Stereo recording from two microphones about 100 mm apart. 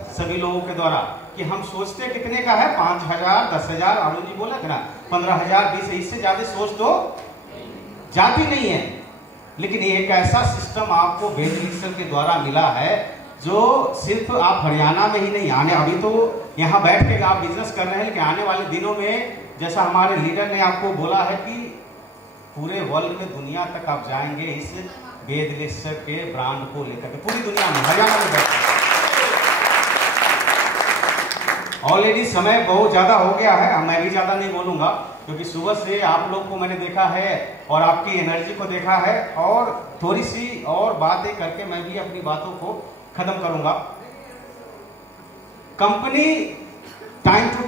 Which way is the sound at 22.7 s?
20° left (ahead or behind).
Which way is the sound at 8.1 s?
20° left (ahead or behind).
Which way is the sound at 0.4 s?
20° left (ahead or behind).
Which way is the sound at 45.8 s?
25° left (ahead or behind).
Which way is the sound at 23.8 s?
25° left (ahead or behind).